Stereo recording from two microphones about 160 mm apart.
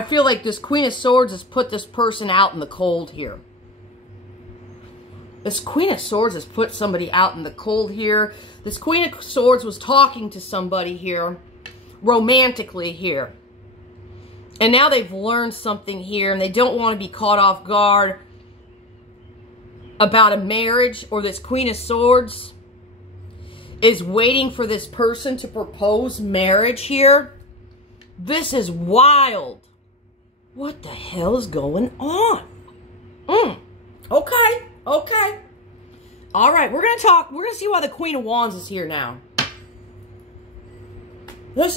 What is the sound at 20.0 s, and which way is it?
Speech, 35° left (ahead or behind).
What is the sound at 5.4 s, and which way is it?
Speech, 30° left (ahead or behind).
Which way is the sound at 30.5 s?
35° left (ahead or behind).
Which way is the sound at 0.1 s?
30° left (ahead or behind).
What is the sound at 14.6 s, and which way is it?
Speech, 35° left (ahead or behind).